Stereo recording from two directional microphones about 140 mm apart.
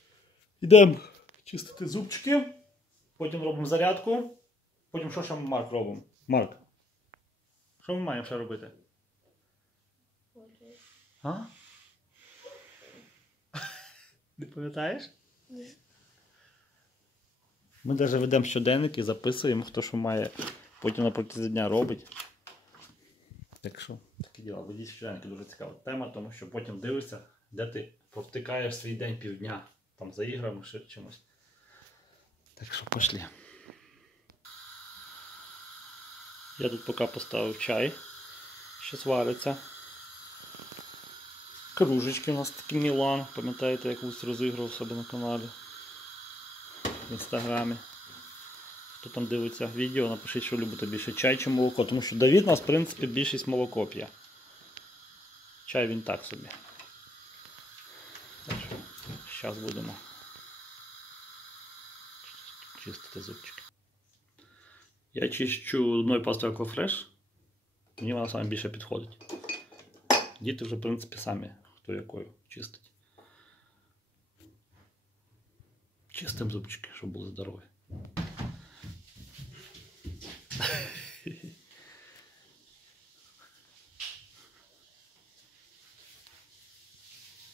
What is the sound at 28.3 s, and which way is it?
Speech, 10° left (ahead or behind).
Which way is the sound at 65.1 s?
15° left (ahead or behind).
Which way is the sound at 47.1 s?
15° left (ahead or behind).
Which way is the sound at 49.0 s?
5° left (ahead or behind).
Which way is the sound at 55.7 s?
10° left (ahead or behind).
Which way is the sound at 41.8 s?
20° left (ahead or behind).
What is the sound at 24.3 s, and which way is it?
Speech, 25° left (ahead or behind).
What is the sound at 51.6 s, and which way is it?
Speech, 35° left (ahead or behind).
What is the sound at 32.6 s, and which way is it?
Speech, 90° left.